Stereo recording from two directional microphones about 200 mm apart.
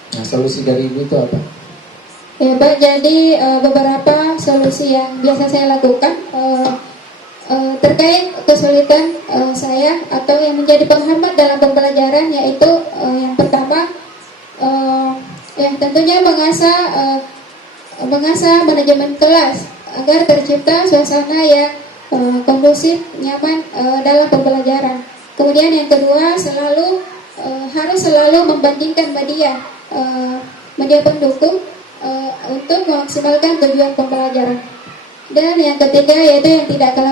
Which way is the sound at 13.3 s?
45° left (ahead or behind).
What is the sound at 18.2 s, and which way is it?
A woman's voice, 45° left (ahead or behind).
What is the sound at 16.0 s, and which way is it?
A woman's voice, 45° left (ahead or behind).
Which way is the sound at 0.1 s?
45° left (ahead or behind).